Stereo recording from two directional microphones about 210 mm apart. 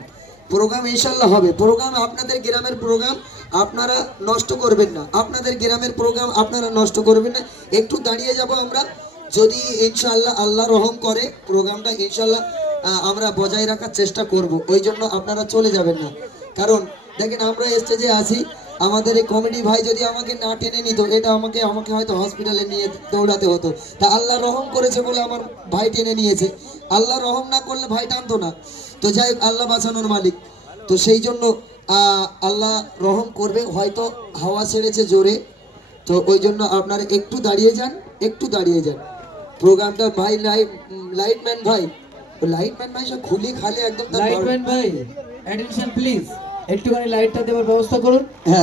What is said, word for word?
Programme ইনশাল্লাহ হবে। Programme আপনাদের গ্রামের প্রোগ্রাম আপনারা নষ্ট করবেন না, আপনাদের গ্রামের প্রোগ্রাম আপনারা নষ্ট করবেন না। একটু দাঁড়িয়ে যাব আমরা, যদি ইনশাল্লাহ আল্লাহ রহম করে প্রোগ্রামটা ইনশাল্লাহ আমরা বজায় রাখার চেষ্টা করব। ওই জন্য আপনারা চলে যাবেন না, কারণ দেখেন আমরা স্টেজে আছি, আমাদের এই কমেডি ভাই যদি আমাকে না টেনে নিত, এটা আমাকে আমাকে হয়তো হসপিটালে নিয়ে দৌড়াতে হতো। তা আল্লাহ রহম করেছে বলে আমার ভাই টেনে নিয়েছে, আল্লাহ রহম না করলে ভাই টানতো না। তো যাই হোক, আল্লাহ বাঁচানোর মালিক, তো সেই জন্য আল্লাহ রহম করবে। হয়তো হাওয়া ছেড়েছে জোরে, তো ওই জন্য আপনারা একটু দাঁড়িয়ে যান, একটু দাঁড়িয়ে যান। প্রোগ্রামটা ভাই লাইট লাইটম্যান ভাই লাইটম্যান ভাই সব খুলে খালে একদম লাইটম্যান ভাই অ্যাটেনশন প্লিজ, একটুখানি লাইটটা দেওয়ার ব্যবস্থা করুন। হ্যাঁ।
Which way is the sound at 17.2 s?
30° left (ahead or behind).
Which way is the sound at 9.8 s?
30° left (ahead or behind).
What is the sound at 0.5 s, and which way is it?
A man's voice, 30° left (ahead or behind).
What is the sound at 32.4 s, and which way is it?
A man's voice, 30° left (ahead or behind).